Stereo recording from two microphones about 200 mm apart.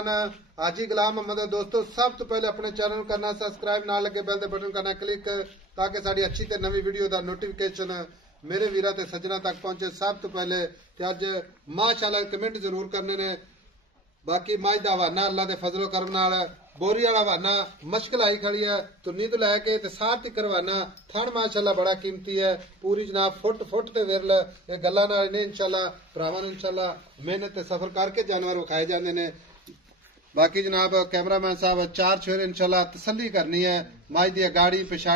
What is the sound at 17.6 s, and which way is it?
A man's voice, 30° right (ahead or behind).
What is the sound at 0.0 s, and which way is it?
A man's voice, 20° right (ahead or behind).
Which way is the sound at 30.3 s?
50° right (ahead or behind).